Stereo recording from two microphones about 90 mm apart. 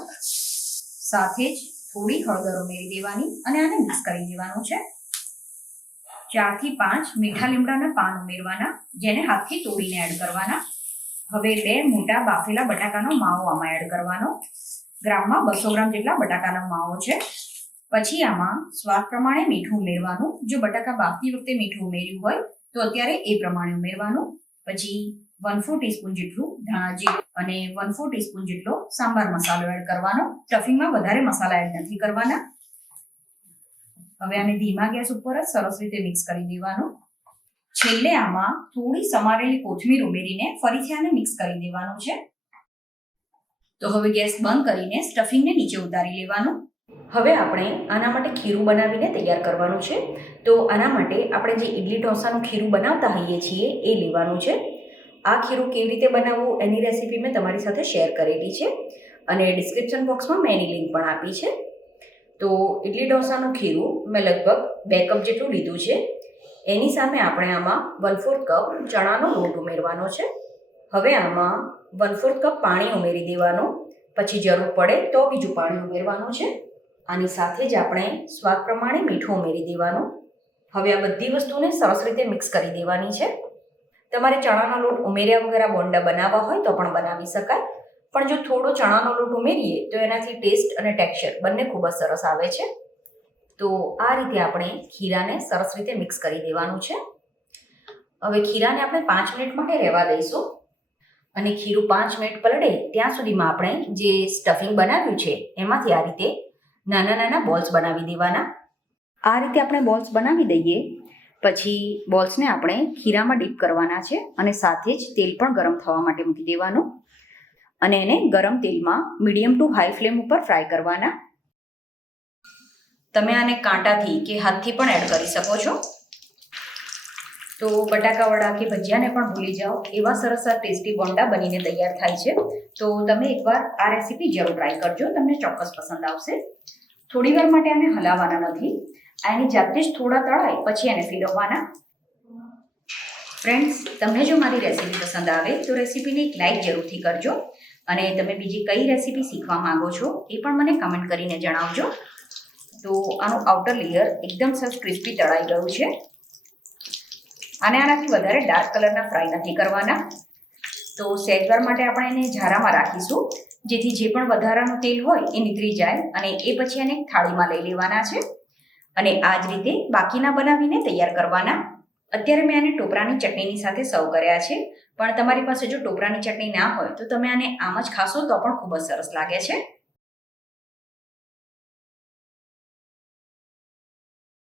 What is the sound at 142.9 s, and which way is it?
Speech, centre (ahead or behind).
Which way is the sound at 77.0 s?
30° right (ahead or behind).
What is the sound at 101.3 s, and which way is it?
A woman's voice, 25° right (ahead or behind).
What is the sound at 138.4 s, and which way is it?
A woman's voice, centre (ahead or behind).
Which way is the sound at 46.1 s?
Centre (ahead or behind).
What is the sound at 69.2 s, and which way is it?
A woman's voice, 30° right (ahead or behind).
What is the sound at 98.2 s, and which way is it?
A woman's voice, 25° right (ahead or behind).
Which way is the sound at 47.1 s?
25° right (ahead or behind).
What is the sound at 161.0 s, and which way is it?
Speech, centre (ahead or behind).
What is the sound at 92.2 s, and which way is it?
A woman's voice, 25° right (ahead or behind).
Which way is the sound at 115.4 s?
30° left (ahead or behind).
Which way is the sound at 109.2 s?
25° left (ahead or behind).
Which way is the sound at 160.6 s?
Centre (ahead or behind).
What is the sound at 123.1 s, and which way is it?
A woman's voice, centre (ahead or behind).